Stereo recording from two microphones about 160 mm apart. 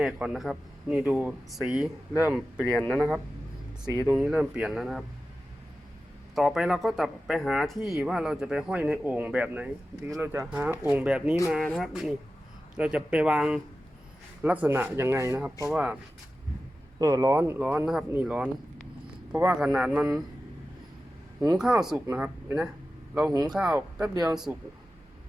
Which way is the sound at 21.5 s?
5° right (ahead or behind).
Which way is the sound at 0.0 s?
Centre (ahead or behind).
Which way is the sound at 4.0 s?
10° right (ahead or behind).